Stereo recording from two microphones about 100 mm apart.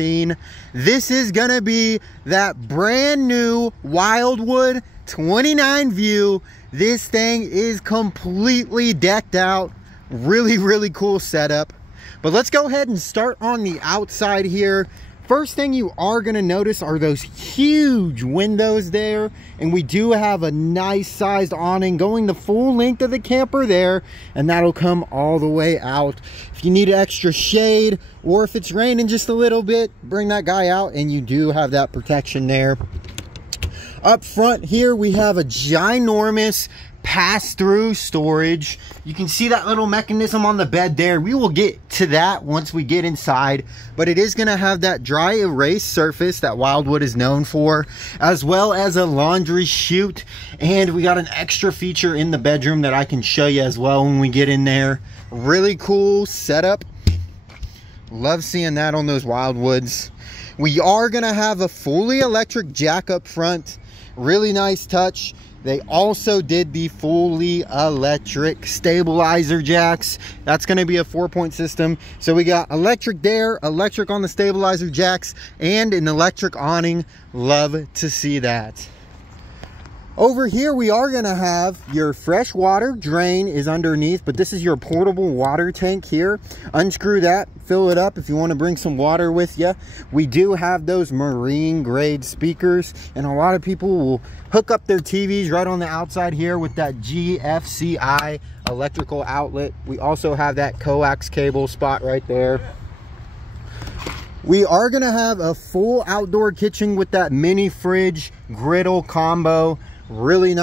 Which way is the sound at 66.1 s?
55° left (ahead or behind).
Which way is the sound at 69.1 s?
5° left (ahead or behind).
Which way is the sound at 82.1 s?
15° right (ahead or behind).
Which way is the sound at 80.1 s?
40° right (ahead or behind).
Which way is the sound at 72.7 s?
30° left (ahead or behind).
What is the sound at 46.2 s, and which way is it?
Speech, 15° left (ahead or behind).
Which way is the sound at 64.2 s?
45° left (ahead or behind).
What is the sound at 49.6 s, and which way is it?
Speech, 35° left (ahead or behind).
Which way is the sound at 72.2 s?
15° left (ahead or behind).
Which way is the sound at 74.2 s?
25° left (ahead or behind).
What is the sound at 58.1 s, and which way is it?
Speech, 45° left (ahead or behind).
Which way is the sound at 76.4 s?
30° left (ahead or behind).